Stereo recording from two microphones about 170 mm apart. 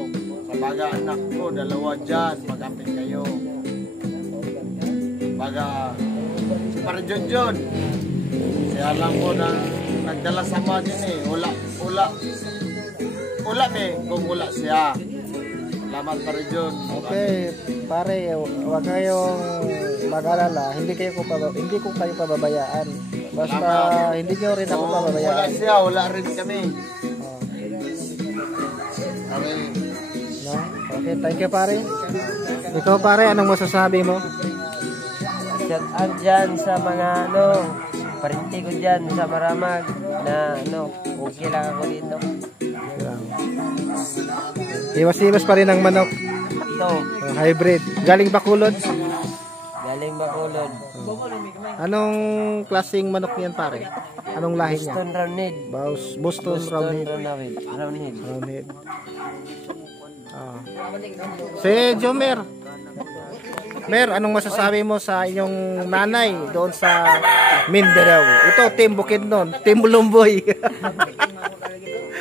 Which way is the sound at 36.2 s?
5° right (ahead or behind).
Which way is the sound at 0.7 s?
5° right (ahead or behind).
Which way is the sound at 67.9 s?
5° right (ahead or behind).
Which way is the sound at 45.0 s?
10° right (ahead or behind).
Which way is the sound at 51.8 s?
5° right (ahead or behind).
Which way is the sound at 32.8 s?
25° right (ahead or behind).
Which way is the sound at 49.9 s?
35° right (ahead or behind).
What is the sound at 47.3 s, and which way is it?
Speech, centre (ahead or behind).